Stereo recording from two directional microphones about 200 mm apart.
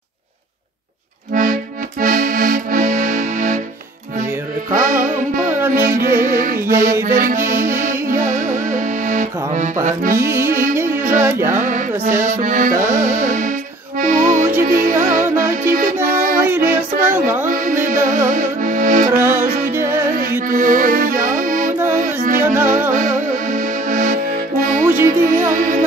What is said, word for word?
Ir kam pamylėjai vergiją, kam pamylėjai žaliasias rūtas, už vieną tik meilės valandą pražudei tu jaunas dienas. Už vieną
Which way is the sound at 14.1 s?
40° right (ahead or behind).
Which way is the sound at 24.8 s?
15° right (ahead or behind).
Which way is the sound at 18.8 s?
40° right (ahead or behind).